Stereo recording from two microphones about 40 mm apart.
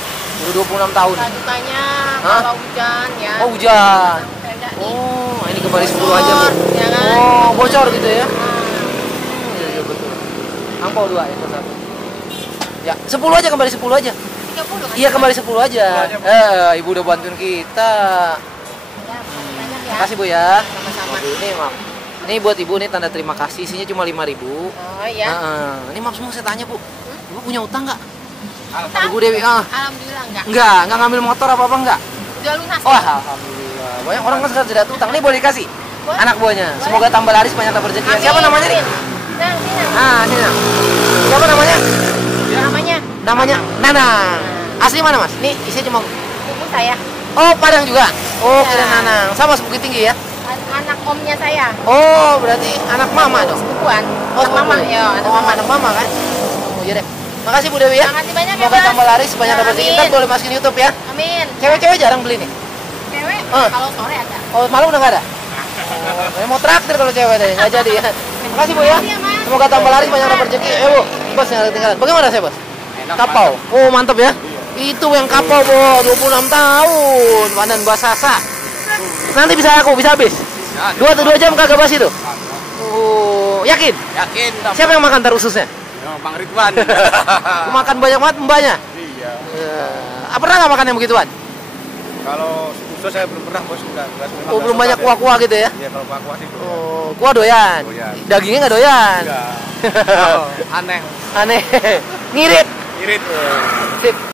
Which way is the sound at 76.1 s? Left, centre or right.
Centre.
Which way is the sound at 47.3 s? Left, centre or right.
Centre.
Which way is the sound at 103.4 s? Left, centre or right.
Left.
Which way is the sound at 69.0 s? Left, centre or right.
Centre.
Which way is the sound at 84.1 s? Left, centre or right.
Centre.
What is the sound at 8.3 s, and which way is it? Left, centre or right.
Vehicle, left.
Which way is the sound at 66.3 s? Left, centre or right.
Centre.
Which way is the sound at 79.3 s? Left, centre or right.
Left.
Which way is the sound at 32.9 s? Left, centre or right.
Centre.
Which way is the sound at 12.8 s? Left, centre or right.
Centre.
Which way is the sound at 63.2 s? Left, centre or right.
Centre.